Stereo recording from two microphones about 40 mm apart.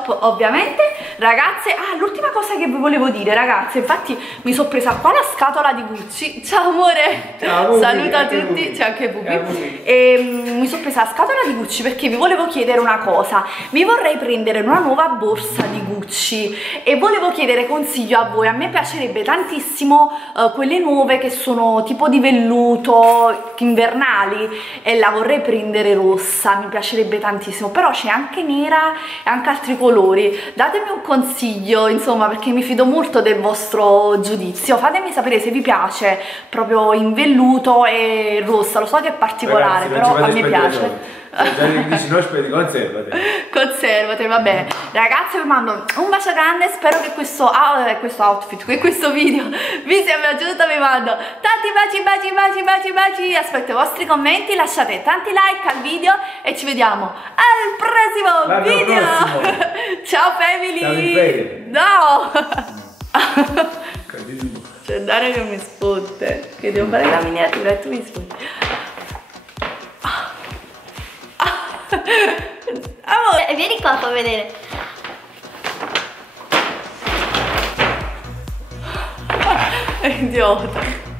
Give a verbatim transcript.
ovviamente. Ragazze, ah, l'ultima cosa che vi volevo dire, ragazze, infatti mi sono presa qua la scatola di Gucci. Ciao amore, ciao, saluta Pupi, tutti, c'è anche Pupi. E mi sono presa la scatola di Gucci perché vi volevo chiedere una cosa. Mi vorrei prendere una nuova borsa di Gucci e volevo chiedere consiglio a voi. A me piacerebbe tantissimo uh, quelle nuove che sono tipo di velluto, invernali, e la vorrei prendere rossa, mi piacerebbe tantissimo, però c'è anche nera e anche altri colori. Datemi un consiglio, insomma, perché mi fido molto del vostro giudizio. Fatemi sapere se vi piace proprio in velluto e rossa. Lo so che è particolare, ragazzi, però a me piace. Dici, no, speri, conservate conservate, vabbè. Ragazzi, vi mando un bacio grande, spero che questo, ah, questo outfit, che questo video vi sia piaciuto. Vi mando tanti baci baci baci baci baci, aspetto i vostri commenti, lasciate tanti like al video e ci vediamo al prossimo L'anno video prossimo. Ciao family. No c'è Daria che mi sfotte, che devo fare la miniatura e tu mi sfotti. Amore, vieni qua, fa vedere. È idiota.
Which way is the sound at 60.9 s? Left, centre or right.
Centre.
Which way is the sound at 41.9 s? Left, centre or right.
Left.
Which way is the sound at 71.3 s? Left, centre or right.
Centre.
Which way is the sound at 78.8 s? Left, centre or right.
Centre.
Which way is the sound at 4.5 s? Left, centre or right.
Centre.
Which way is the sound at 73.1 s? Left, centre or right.
Centre.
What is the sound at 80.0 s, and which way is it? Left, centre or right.
Speech, centre.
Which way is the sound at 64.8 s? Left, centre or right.
Centre.